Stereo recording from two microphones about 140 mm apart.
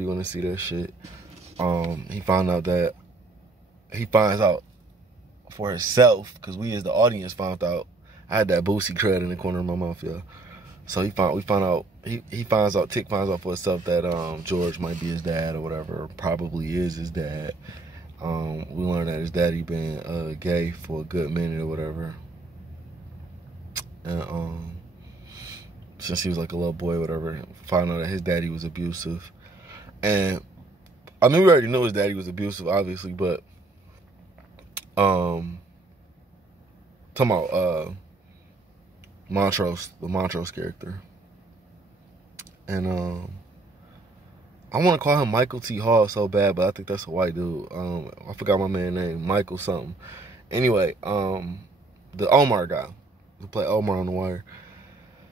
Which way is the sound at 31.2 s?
25° right (ahead or behind).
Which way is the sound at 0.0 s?
15° right (ahead or behind).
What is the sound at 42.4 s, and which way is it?
Speech, 20° right (ahead or behind).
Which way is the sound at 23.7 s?
30° right (ahead or behind).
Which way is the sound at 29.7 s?
20° right (ahead or behind).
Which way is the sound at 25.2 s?
25° right (ahead or behind).